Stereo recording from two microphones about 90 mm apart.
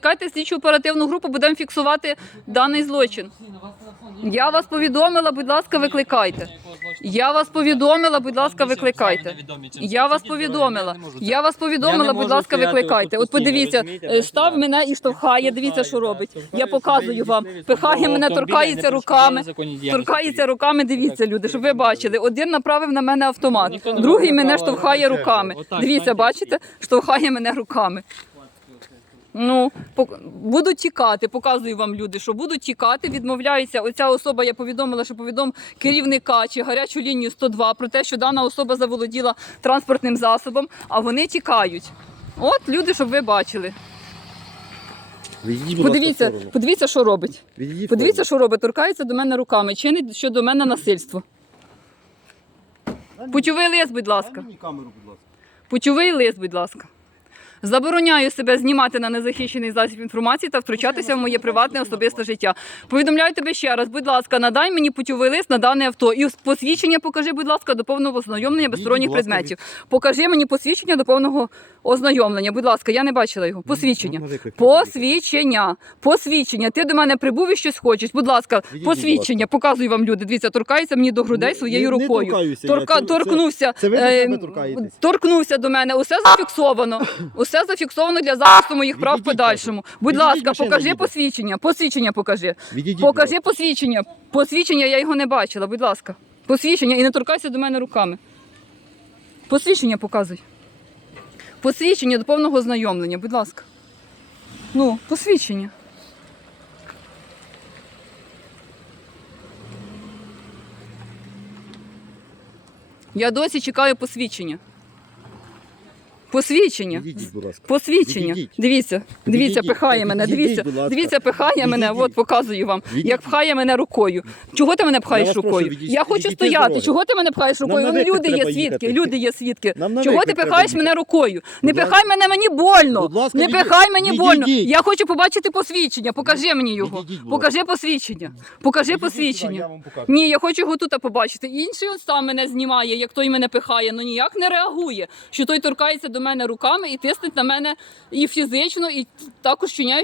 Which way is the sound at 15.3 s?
75° right (ahead or behind).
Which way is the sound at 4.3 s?
20° left (ahead or behind).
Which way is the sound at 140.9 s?
10° left (ahead or behind).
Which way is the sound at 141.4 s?
45° left (ahead or behind).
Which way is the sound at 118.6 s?
10° left (ahead or behind).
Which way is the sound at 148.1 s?
65° left (ahead or behind).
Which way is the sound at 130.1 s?
Centre (ahead or behind).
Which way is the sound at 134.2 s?
15° right (ahead or behind).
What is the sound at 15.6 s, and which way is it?
Speech, 50° right (ahead or behind).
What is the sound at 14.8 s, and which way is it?
Speech, 40° right (ahead or behind).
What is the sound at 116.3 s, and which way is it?
Speech, 5° right (ahead or behind).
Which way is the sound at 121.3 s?
20° right (ahead or behind).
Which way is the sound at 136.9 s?
15° left (ahead or behind).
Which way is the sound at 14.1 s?
85° right.